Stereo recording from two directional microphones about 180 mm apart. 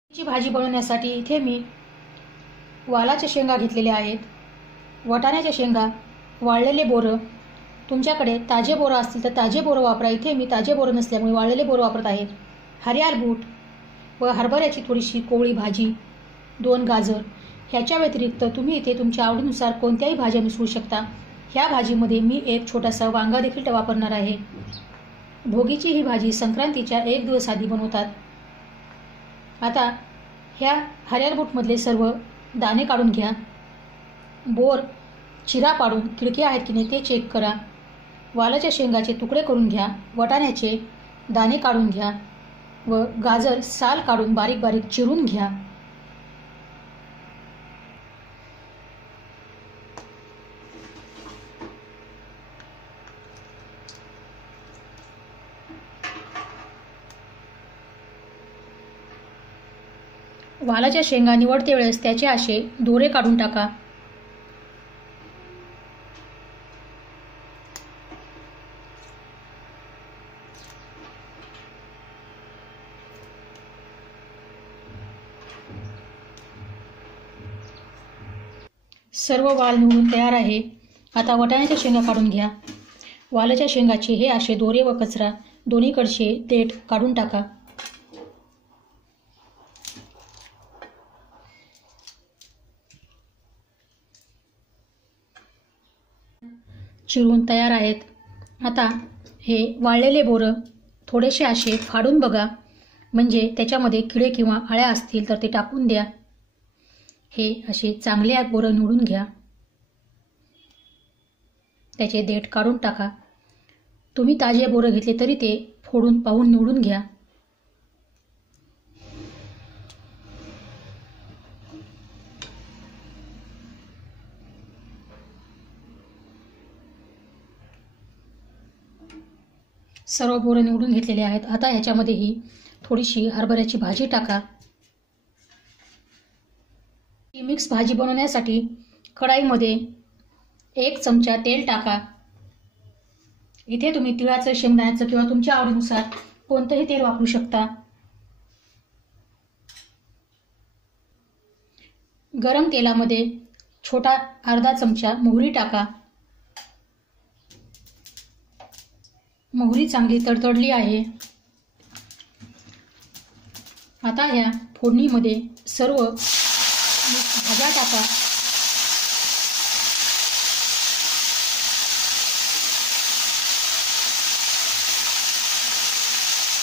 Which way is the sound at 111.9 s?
15° right (ahead or behind).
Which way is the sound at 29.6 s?
15° right (ahead or behind).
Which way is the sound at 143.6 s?
35° right (ahead or behind).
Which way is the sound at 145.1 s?
60° right (ahead or behind).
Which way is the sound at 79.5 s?
40° right (ahead or behind).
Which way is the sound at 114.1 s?
15° right (ahead or behind).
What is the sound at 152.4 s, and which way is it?
A woman's voice, 20° right (ahead or behind).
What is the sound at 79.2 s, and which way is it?
A woman's voice, 25° right (ahead or behind).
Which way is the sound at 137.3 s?
20° right (ahead or behind).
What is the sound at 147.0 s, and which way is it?
A woman's voice, 50° right (ahead or behind).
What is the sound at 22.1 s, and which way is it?
A woman's voice, 15° right (ahead or behind).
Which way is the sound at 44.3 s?
15° right (ahead or behind).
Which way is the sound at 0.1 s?
10° right (ahead or behind).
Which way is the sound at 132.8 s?
15° right (ahead or behind).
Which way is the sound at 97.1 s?
10° right (ahead or behind).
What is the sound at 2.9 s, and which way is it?
A woman's voice, 15° right (ahead or behind).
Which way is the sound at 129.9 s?
Centre (ahead or behind).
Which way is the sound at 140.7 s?
15° right (ahead or behind).